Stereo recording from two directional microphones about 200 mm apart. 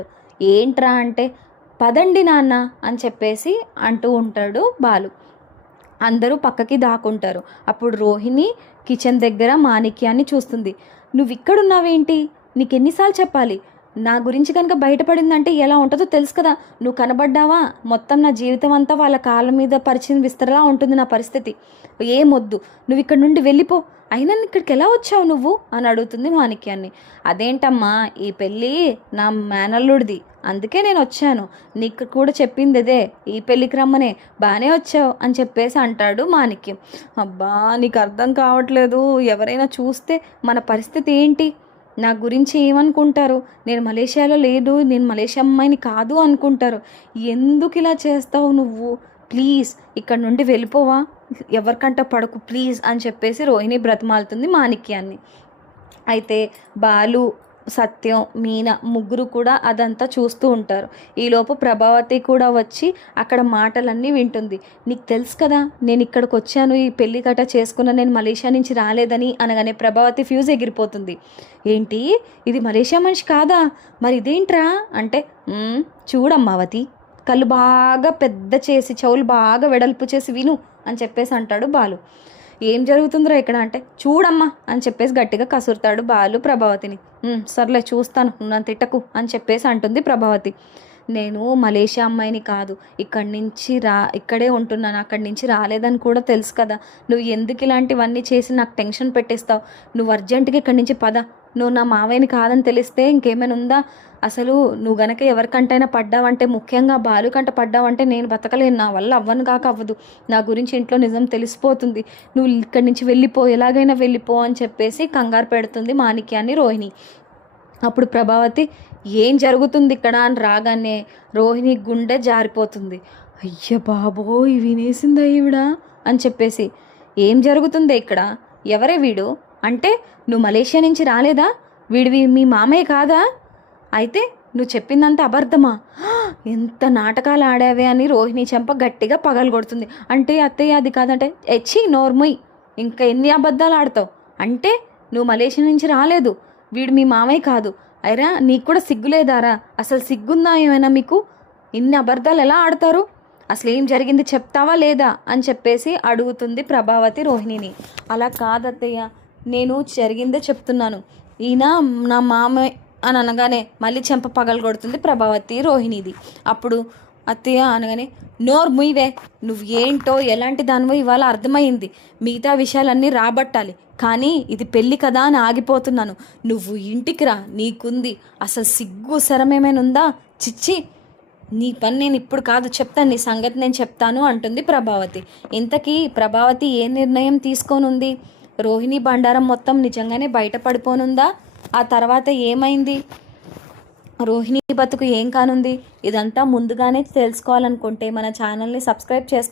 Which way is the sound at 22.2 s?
40° left (ahead or behind).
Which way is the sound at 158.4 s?
20° left (ahead or behind).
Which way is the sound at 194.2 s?
20° left (ahead or behind).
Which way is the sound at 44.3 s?
45° left (ahead or behind).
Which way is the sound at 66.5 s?
45° left (ahead or behind).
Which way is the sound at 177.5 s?
25° left (ahead or behind).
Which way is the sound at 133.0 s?
40° left (ahead or behind).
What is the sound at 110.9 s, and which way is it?
A woman's voice, 40° left (ahead or behind).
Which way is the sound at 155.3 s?
45° left (ahead or behind).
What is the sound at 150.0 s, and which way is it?
Speech, 40° left (ahead or behind).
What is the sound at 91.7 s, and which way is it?
A woman's voice, 55° left (ahead or behind).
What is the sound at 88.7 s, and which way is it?
A woman's voice, 45° left (ahead or behind).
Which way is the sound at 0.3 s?
45° left (ahead or behind).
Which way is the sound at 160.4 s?
25° left (ahead or behind).